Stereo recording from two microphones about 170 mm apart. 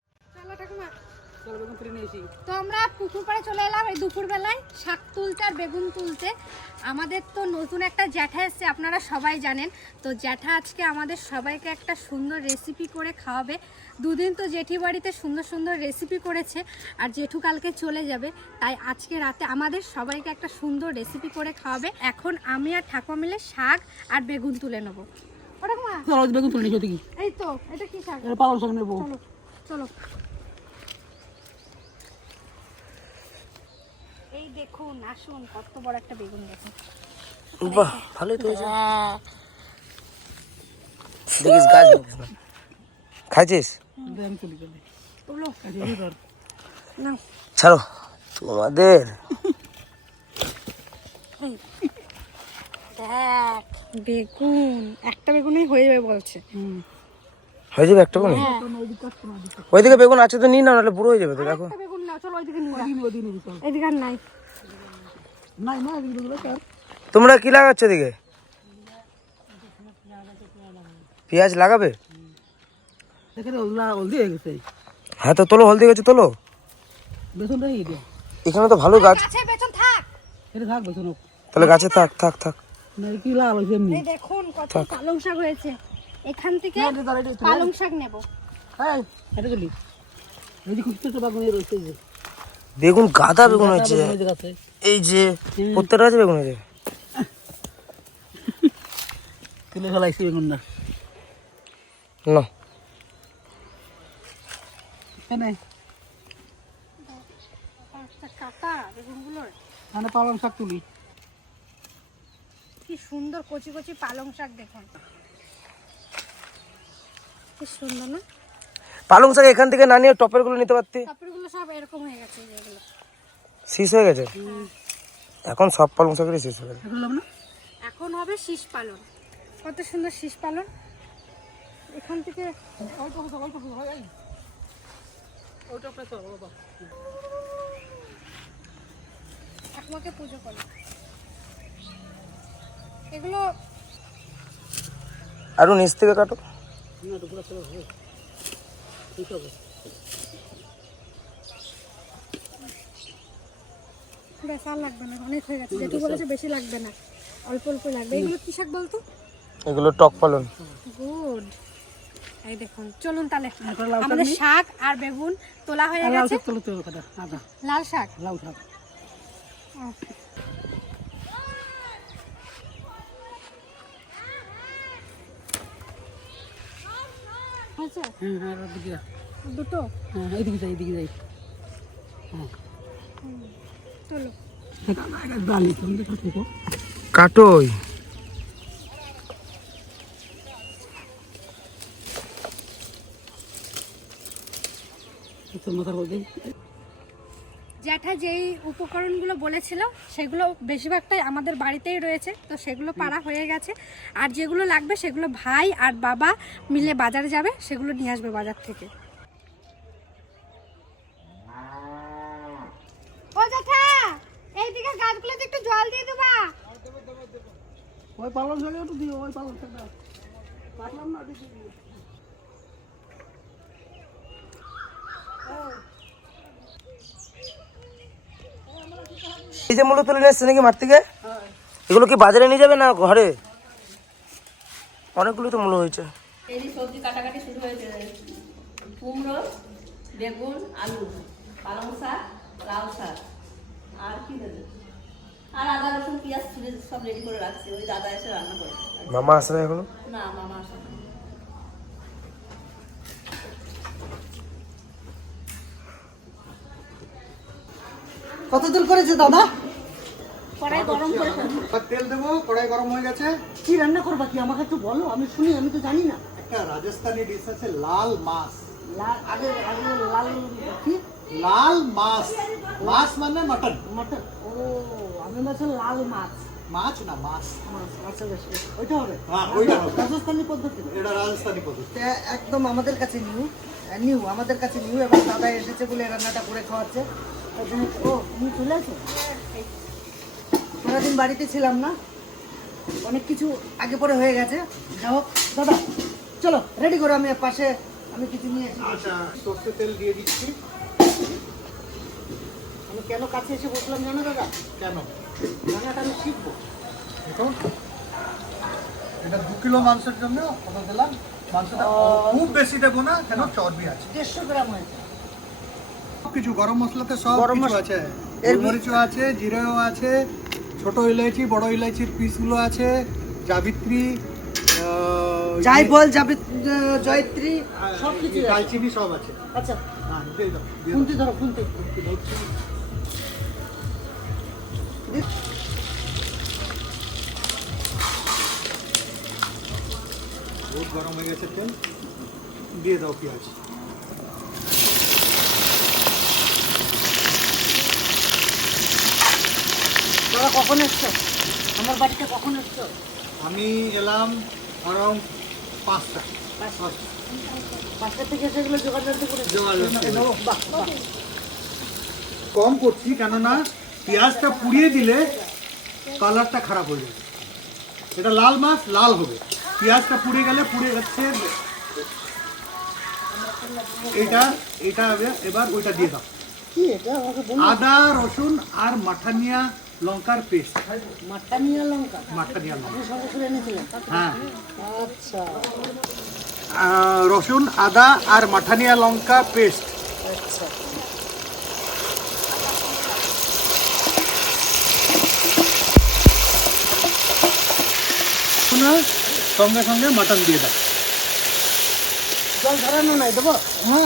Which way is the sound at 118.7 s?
10° right (ahead or behind).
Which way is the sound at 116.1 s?
10° right (ahead or behind).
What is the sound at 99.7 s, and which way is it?
Speech, 20° right (ahead or behind).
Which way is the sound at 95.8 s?
15° right (ahead or behind).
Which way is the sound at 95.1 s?
10° left (ahead or behind).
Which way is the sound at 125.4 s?
15° right (ahead or behind).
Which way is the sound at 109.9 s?
45° right (ahead or behind).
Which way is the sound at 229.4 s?
15° right (ahead or behind).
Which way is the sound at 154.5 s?
25° left (ahead or behind).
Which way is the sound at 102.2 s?
10° right (ahead or behind).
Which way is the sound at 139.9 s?
10° right (ahead or behind).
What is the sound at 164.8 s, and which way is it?
A woman's voice, centre (ahead or behind).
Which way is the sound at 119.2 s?
20° right (ahead or behind).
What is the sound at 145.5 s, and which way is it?
Speech, 15° right (ahead or behind).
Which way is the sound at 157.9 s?
25° left (ahead or behind).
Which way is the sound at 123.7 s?
15° right (ahead or behind).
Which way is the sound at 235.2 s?
15° right (ahead or behind).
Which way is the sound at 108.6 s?
15° right (ahead or behind).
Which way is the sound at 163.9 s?
40° right (ahead or behind).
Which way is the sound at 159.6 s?
25° right (ahead or behind).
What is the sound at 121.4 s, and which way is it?
Speech, 30° right (ahead or behind).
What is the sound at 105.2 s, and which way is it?
Speech, 60° right (ahead or behind).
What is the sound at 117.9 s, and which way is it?
Speech, 40° right (ahead or behind).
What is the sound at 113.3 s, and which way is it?
Speech, 10° left (ahead or behind).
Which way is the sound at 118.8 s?
10° right (ahead or behind).